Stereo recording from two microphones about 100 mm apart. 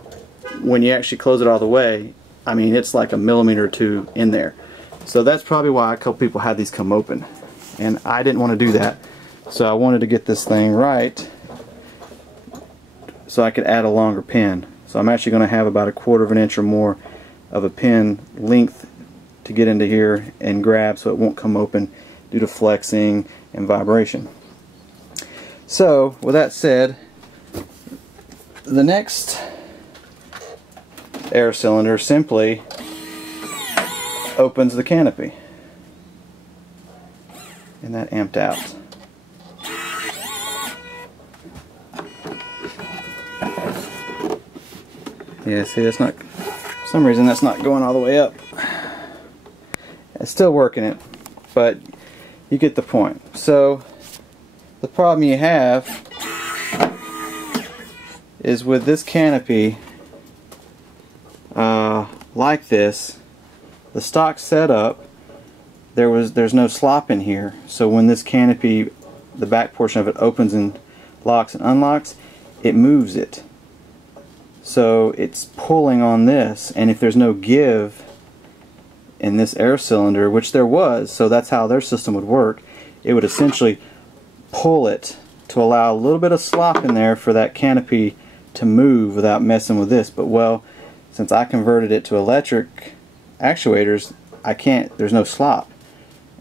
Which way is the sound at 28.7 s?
60° right (ahead or behind).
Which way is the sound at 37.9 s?
20° left (ahead or behind).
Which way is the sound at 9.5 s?
50° left (ahead or behind).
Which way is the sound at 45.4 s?
20° left (ahead or behind).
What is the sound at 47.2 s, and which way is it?
Speech, 5° left (ahead or behind).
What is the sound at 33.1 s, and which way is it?
Printer, 10° left (ahead or behind).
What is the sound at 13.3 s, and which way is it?
Speech, 20° left (ahead or behind).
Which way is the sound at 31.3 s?
20° left (ahead or behind).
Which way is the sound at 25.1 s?
35° left (ahead or behind).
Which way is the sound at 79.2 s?
25° left (ahead or behind).